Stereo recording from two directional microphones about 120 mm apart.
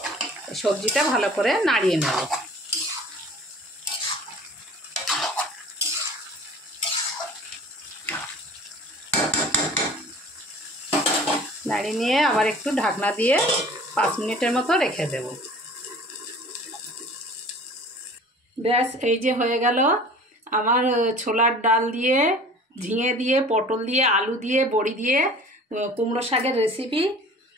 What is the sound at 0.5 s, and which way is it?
Speech, centre (ahead or behind).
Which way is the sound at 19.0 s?
90° right.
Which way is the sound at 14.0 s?
10° left (ahead or behind).